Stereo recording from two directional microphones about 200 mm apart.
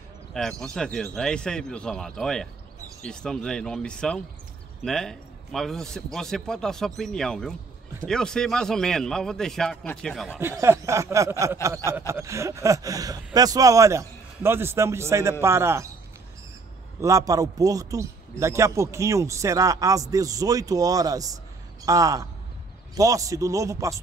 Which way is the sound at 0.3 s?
Centre (ahead or behind).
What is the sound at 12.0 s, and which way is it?
A man's voice, 15° right (ahead or behind).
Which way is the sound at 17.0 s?
15° right (ahead or behind).